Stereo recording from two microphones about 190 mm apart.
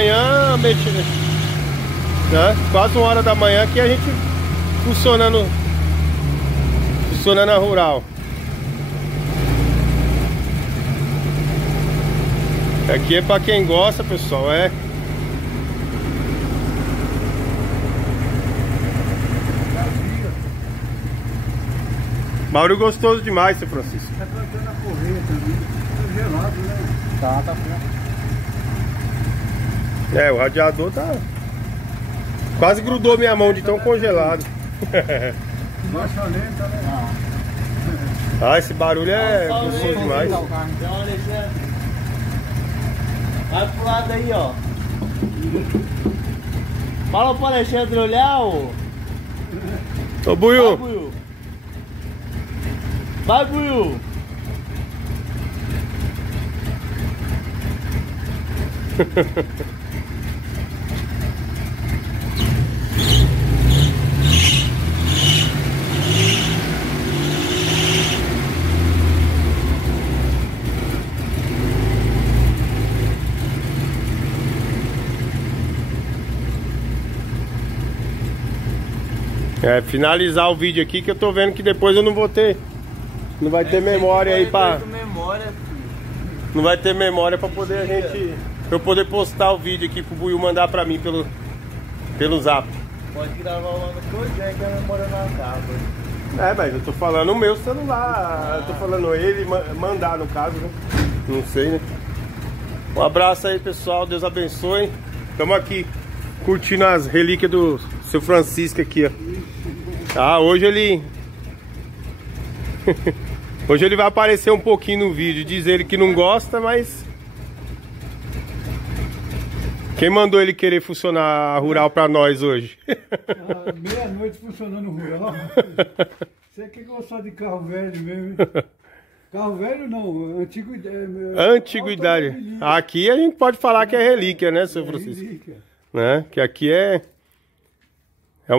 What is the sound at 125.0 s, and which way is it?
Speech, 10° right (ahead or behind).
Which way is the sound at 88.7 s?
10° left (ahead or behind).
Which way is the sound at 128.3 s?
5° right (ahead or behind).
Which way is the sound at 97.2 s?
15° left (ahead or behind).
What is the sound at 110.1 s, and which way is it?
A man's voice, 5° right (ahead or behind).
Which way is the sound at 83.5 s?
20° left (ahead or behind).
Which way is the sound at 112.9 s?
10° right (ahead or behind).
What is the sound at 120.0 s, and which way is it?
A man's voice, centre (ahead or behind).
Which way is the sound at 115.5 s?
10° right (ahead or behind).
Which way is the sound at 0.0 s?
5° left (ahead or behind).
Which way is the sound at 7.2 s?
5° left (ahead or behind).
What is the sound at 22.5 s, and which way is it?
Speech, 5° left (ahead or behind).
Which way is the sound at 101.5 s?
15° left (ahead or behind).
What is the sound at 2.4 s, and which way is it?
Speech, 5° left (ahead or behind).